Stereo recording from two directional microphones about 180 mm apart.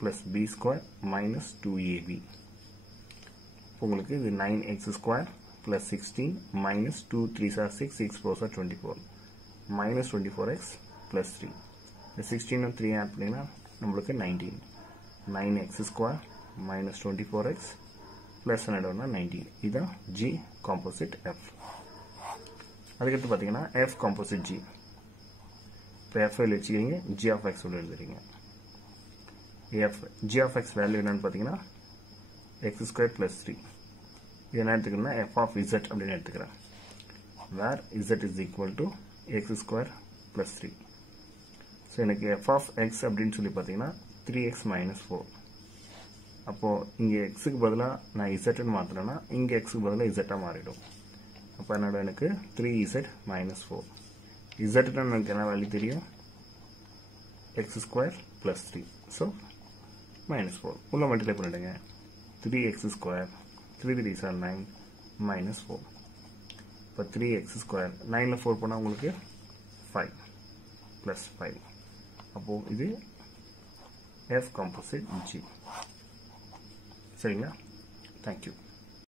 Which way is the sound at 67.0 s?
15° right (ahead or behind).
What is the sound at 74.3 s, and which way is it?
Speech, 10° right (ahead or behind).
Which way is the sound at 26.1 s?
15° right (ahead or behind).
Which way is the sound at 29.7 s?
15° right (ahead or behind).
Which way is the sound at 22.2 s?
10° right (ahead or behind).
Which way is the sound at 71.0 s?
15° right (ahead or behind).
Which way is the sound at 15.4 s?
15° right (ahead or behind).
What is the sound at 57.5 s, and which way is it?
Speech, 15° right (ahead or behind).